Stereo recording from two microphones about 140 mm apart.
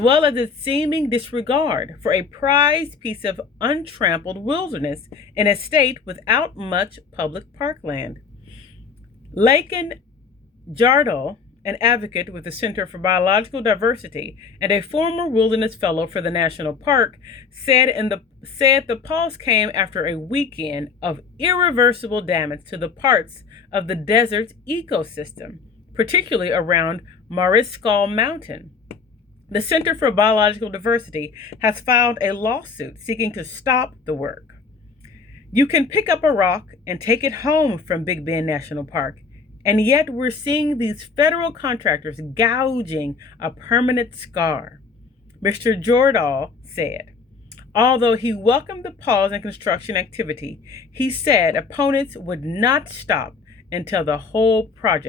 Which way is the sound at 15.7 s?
35° right (ahead or behind).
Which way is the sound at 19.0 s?
30° right (ahead or behind).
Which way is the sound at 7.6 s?
30° right (ahead or behind).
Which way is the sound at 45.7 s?
25° right (ahead or behind).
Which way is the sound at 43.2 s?
30° right (ahead or behind).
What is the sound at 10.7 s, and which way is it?
Speech, 35° right (ahead or behind).